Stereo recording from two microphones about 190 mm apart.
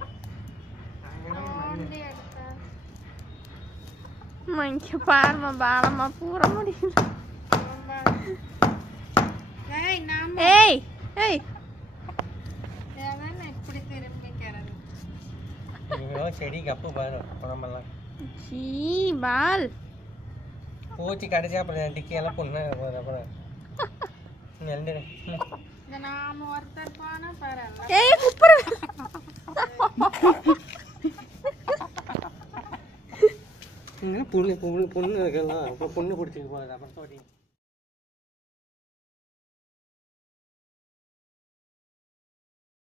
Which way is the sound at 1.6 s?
55° left (ahead or behind).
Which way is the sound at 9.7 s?
50° left (ahead or behind).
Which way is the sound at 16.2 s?
40° left (ahead or behind).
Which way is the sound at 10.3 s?
5° left (ahead or behind).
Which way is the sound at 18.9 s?
5° left (ahead or behind).